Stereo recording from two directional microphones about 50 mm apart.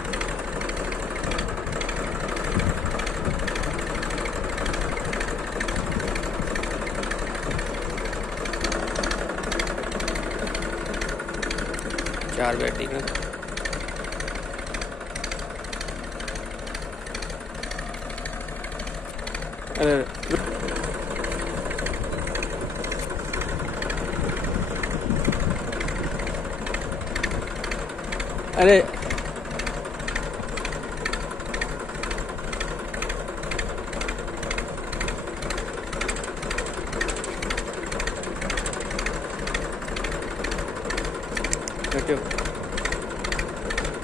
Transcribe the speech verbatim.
चार बैटरी का अरे अरे बैठो।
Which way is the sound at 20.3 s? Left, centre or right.
Right.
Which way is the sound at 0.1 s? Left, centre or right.
Right.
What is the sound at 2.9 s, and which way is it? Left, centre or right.
Vehicle, centre.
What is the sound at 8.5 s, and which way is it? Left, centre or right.
Engine, centre.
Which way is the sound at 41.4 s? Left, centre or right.
Centre.